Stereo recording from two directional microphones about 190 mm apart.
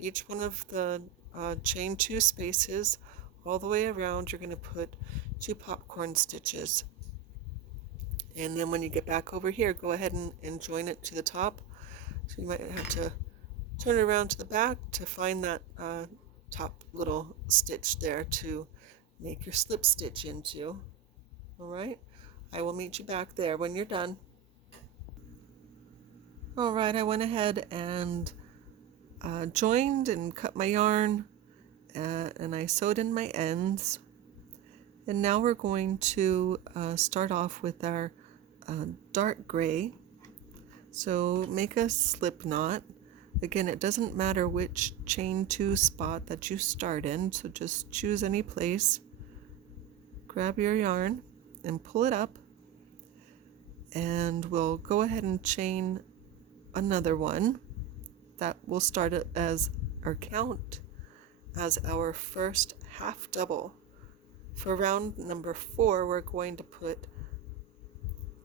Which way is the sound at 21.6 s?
25° right (ahead or behind).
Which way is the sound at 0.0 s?
45° right (ahead or behind).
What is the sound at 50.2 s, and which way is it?
Speech, 40° right (ahead or behind).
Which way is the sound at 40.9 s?
40° right (ahead or behind).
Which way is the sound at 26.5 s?
25° right (ahead or behind).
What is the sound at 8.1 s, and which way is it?
Speech, 40° right (ahead or behind).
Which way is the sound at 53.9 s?
40° right (ahead or behind).